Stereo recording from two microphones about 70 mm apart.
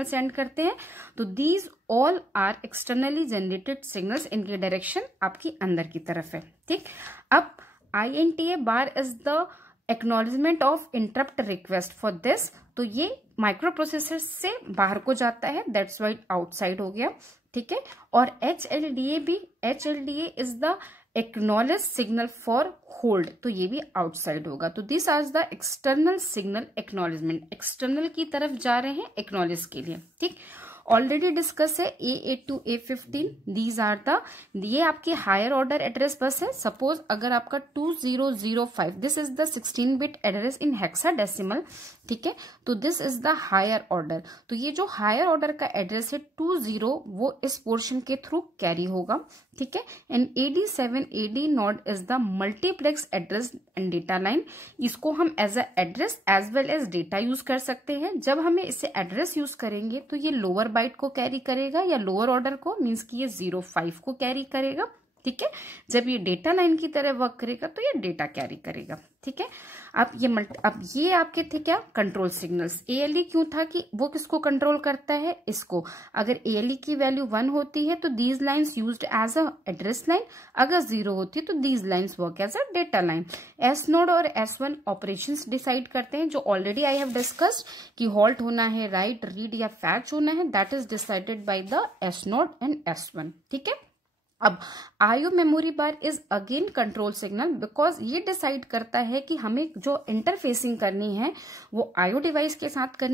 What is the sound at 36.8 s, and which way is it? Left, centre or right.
Speech, right.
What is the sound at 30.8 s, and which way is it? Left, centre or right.
A woman's voice, right.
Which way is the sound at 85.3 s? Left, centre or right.
Right.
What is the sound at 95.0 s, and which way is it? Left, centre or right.
A woman's voice, right.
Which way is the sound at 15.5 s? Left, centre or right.
Right.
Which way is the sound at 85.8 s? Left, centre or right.
Right.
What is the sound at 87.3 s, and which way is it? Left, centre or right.
A woman's voice, right.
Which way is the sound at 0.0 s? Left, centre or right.
Right.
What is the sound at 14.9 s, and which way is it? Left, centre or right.
Speech, right.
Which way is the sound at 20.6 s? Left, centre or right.
Right.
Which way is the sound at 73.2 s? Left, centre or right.
Right.